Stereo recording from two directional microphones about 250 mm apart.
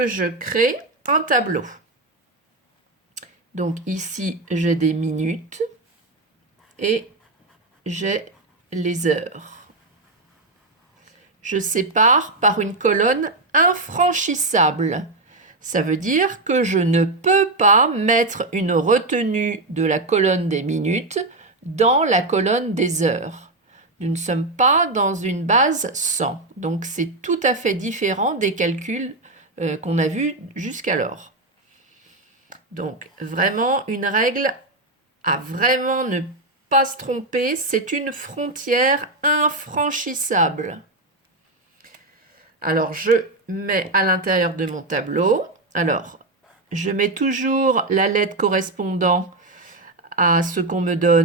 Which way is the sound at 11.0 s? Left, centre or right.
Right.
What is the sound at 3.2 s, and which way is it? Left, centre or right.
Speech, right.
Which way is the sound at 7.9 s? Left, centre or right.
Right.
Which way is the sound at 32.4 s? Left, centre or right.
Right.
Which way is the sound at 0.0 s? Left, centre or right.
Right.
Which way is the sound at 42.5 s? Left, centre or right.
Right.